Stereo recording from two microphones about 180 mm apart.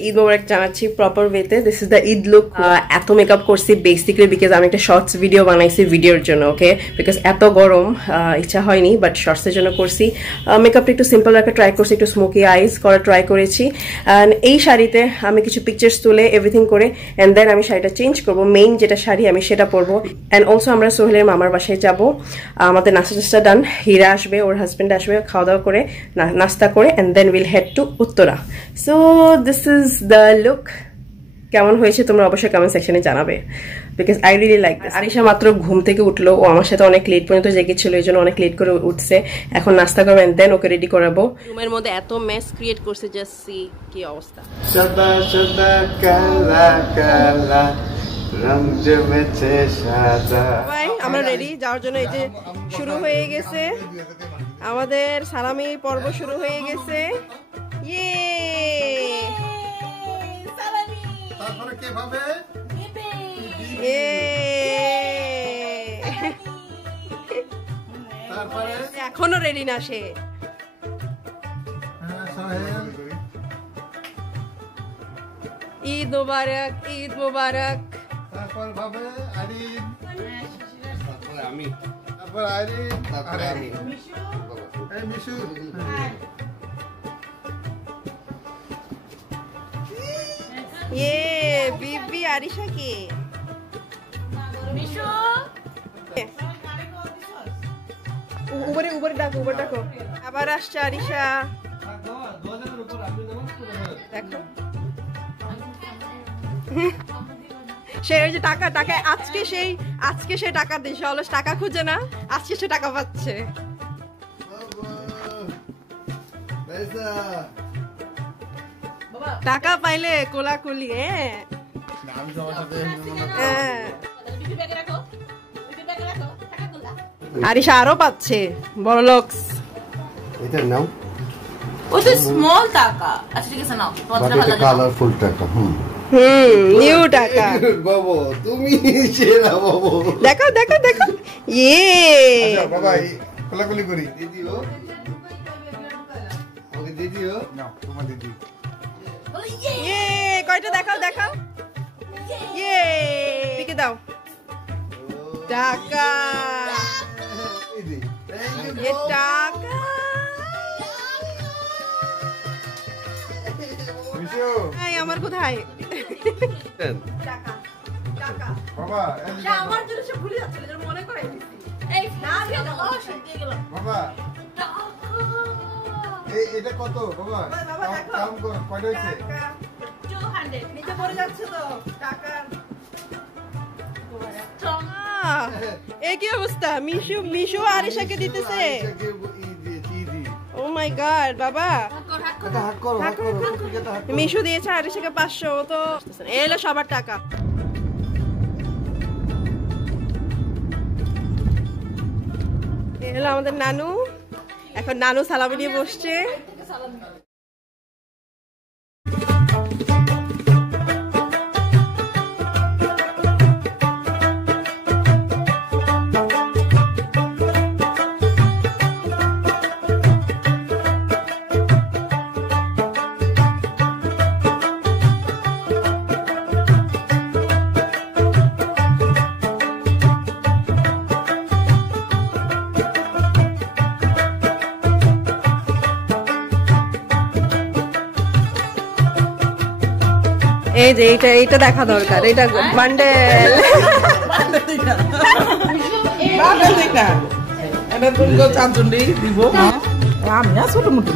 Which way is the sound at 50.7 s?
5° left (ahead or behind).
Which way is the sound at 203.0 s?
10° right (ahead or behind).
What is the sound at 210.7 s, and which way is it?
Music, 55° right (ahead or behind).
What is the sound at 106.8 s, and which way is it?
A woman's voice, centre (ahead or behind).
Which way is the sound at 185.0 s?
5° right (ahead or behind).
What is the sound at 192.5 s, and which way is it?
Speech, 20° left (ahead or behind).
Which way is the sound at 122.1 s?
40° right (ahead or behind).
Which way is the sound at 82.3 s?
15° left (ahead or behind).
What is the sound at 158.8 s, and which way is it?
Speech, 5° left (ahead or behind).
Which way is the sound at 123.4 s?
10° left (ahead or behind).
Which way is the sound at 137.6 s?
35° left (ahead or behind).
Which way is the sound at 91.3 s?
Centre (ahead or behind).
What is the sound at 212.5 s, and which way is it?
Music, 60° right (ahead or behind).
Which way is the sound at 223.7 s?
60° right (ahead or behind).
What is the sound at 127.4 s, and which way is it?
Speech, 5° right (ahead or behind).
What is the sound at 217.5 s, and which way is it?
Music, 65° right (ahead or behind).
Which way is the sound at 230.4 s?
55° right (ahead or behind).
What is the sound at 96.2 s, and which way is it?
A woman's voice, centre (ahead or behind).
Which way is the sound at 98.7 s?
20° right (ahead or behind).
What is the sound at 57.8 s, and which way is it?
Music, 5° left (ahead or behind).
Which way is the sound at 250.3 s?
20° right (ahead or behind).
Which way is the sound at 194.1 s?
5° left (ahead or behind).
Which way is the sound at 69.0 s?
Centre (ahead or behind).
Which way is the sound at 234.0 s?
65° right (ahead or behind).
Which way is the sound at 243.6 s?
15° right (ahead or behind).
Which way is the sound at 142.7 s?
45° left (ahead or behind).